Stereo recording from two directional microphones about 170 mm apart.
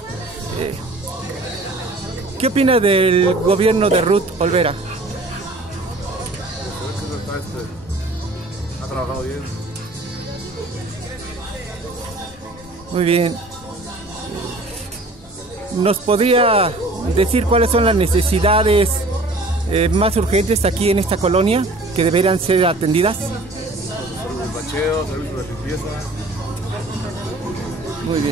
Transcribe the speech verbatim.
Eh, ¿Qué opina del gobierno de Ruth Olvera? Ha trabajado bien. Muy bien. ¿Nos podría decir cuáles son las necesidades eh, más urgentes aquí en esta colonia que deberían ser atendidas? Bacheo, servicios de limpieza. Muy bien.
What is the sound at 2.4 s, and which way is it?
Speech, 35° right (ahead or behind).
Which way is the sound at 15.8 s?
35° right (ahead or behind).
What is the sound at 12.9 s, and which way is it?
Speech, 35° right (ahead or behind).